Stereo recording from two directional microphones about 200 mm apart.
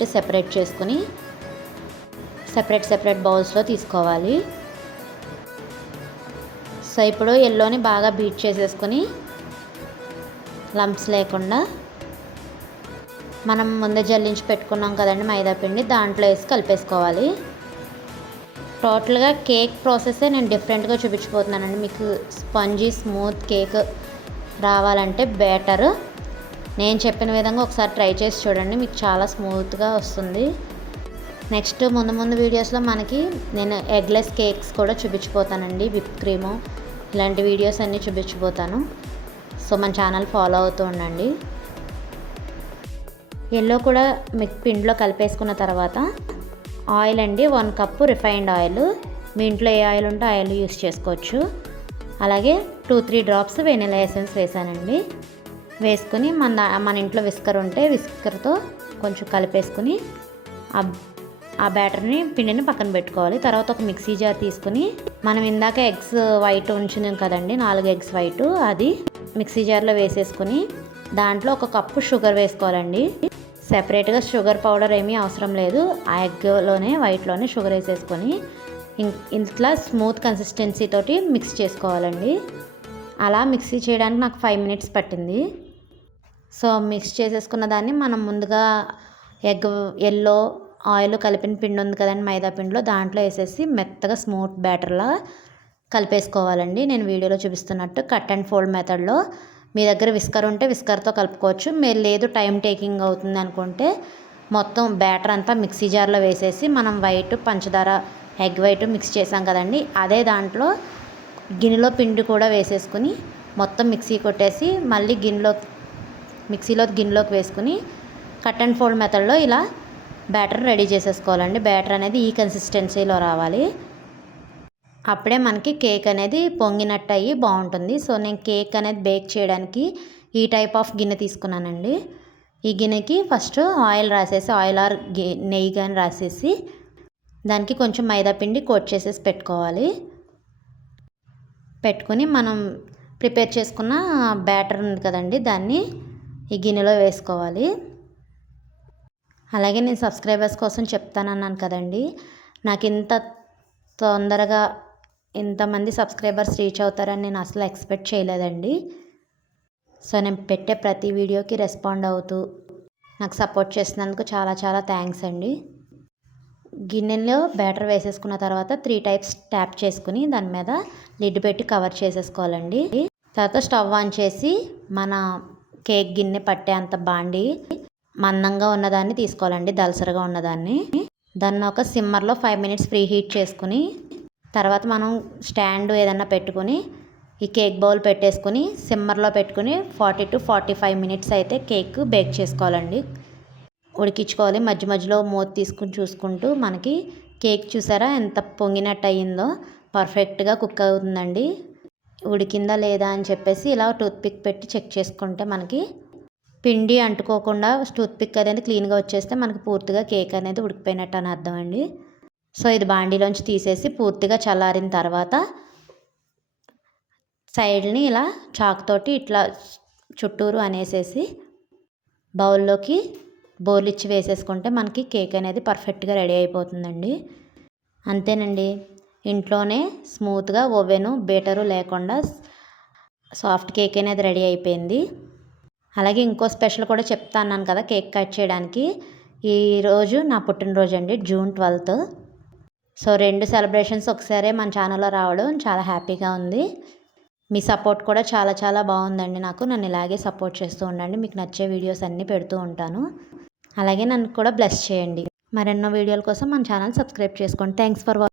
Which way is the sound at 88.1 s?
15° right (ahead or behind).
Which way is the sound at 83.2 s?
25° right (ahead or behind).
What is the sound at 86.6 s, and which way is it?
A woman's voice, 25° right (ahead or behind).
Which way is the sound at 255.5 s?
40° right (ahead or behind).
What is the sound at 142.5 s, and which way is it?
A woman's voice, 15° right (ahead or behind).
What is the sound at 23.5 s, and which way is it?
Speech, 20° right (ahead or behind).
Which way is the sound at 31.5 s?
25° right (ahead or behind).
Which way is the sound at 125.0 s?
25° right (ahead or behind).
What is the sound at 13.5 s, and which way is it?
A woman's voice, 20° right (ahead or behind).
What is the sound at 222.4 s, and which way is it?
A woman's voice, 20° right (ahead or behind).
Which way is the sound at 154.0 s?
20° right (ahead or behind).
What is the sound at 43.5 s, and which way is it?
Speech, 30° right (ahead or behind).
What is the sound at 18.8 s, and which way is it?
A woman's voice, 30° right (ahead or behind).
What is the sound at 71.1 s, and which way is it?
A woman's voice, 25° right (ahead or behind).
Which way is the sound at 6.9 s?
20° right (ahead or behind).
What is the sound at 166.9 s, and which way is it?
A woman's voice, 20° right (ahead or behind).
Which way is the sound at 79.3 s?
25° right (ahead or behind).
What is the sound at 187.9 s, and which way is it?
A woman's voice, 25° right (ahead or behind).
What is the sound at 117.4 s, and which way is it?
A woman's voice, 25° right (ahead or behind).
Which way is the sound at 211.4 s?
20° right (ahead or behind).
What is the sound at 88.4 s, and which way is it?
A woman's voice, 25° right (ahead or behind).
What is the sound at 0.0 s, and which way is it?
A woman's voice, 20° right (ahead or behind).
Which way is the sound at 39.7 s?
25° right (ahead or behind).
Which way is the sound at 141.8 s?
25° right (ahead or behind).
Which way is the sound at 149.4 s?
25° right (ahead or behind).